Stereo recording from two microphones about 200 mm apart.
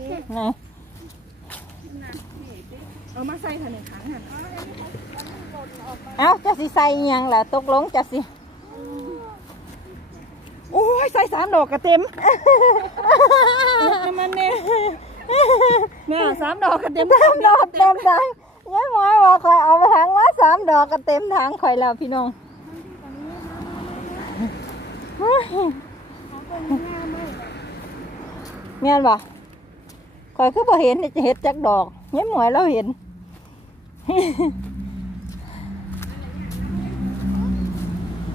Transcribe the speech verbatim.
เอามาใส่ถังถังหันเอาจะสิใส่ยังล่ะตกลงจะสิโอ้ยใส่สามดอกกระเต็มมันเนี่ยเนี่ยสามดอกกระเต็มสามดอกเต็มถังย้ายหมอยว่าคอยเอาไปถังว่าสามดอกกระเต็มถังคอยแล้วพี่น้องเมียนบ่คอยคือพอเห็นจะเห็ดจักดอกย้ายหมอยเราเห็น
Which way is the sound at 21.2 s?
20° left (ahead or behind).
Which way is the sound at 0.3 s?
5° left (ahead or behind).